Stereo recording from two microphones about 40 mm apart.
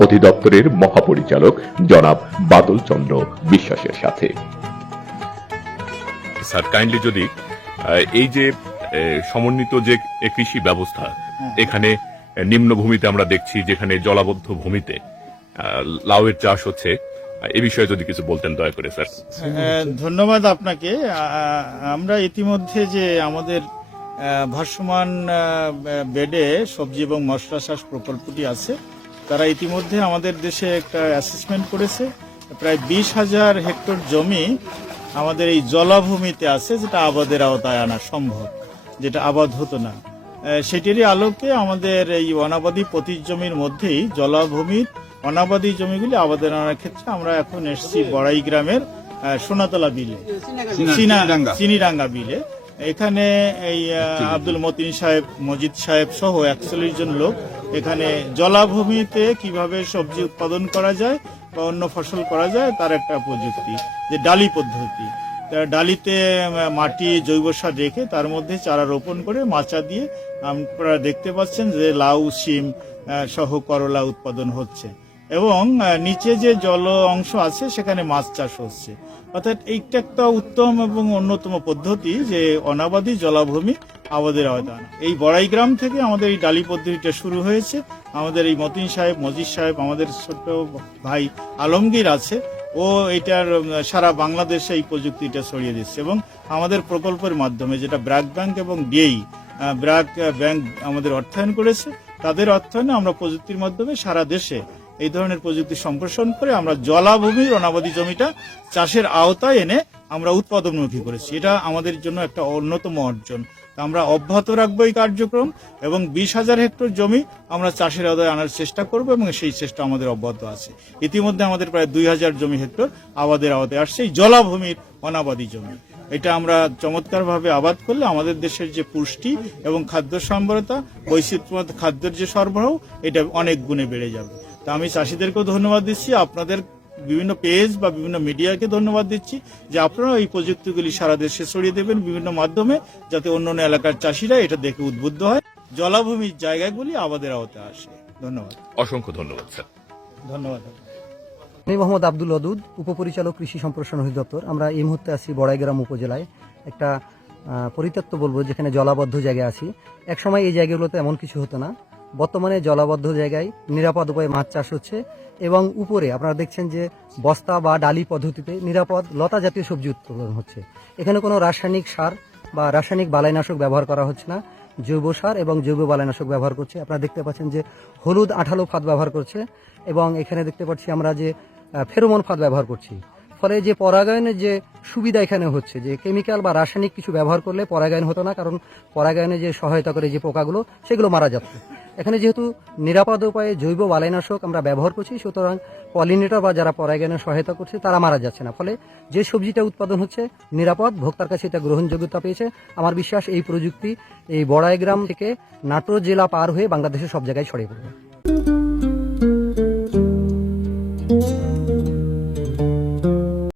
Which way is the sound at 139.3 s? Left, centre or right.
Centre.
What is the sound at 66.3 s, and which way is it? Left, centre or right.
Speech, centre.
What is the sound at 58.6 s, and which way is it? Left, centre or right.
A man's voice, centre.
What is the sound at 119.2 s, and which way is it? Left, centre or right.
A man's voice, centre.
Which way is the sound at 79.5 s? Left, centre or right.
Centre.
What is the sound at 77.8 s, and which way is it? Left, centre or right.
Speech, centre.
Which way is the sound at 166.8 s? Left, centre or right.
Left.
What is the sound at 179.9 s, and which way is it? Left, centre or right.
A man's voice, left.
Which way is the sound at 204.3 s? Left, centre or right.
Left.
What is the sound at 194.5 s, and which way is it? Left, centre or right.
Speech, left.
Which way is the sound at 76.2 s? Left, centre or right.
Centre.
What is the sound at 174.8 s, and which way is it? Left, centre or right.
Speech, left.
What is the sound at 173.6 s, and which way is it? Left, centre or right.
Speech, left.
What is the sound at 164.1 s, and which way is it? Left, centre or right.
A man's voice, left.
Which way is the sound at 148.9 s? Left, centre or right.
Left.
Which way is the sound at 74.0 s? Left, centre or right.
Left.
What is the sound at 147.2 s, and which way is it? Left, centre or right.
A man's voice, centre.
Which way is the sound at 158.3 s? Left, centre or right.
Left.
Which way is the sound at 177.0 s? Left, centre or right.
Left.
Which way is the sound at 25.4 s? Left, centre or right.
Left.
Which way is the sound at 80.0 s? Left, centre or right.
Left.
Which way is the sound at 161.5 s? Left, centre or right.
Left.